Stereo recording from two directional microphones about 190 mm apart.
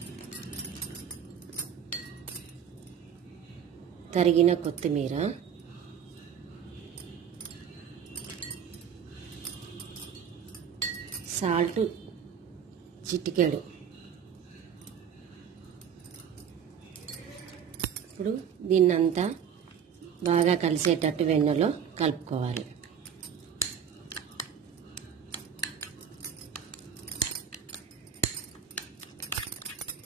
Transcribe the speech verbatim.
తరిగిన కొత్తిమీర, సాల్ట్ చిటికెడు. ఇప్పుడు దీన్నంతా బాగా కలిసేటట్టు వెన్నలో కలుపుకోవాలి.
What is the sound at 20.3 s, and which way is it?
A woman's voice, 35° right (ahead or behind).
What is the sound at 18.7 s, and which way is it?
A woman's voice, 40° right (ahead or behind).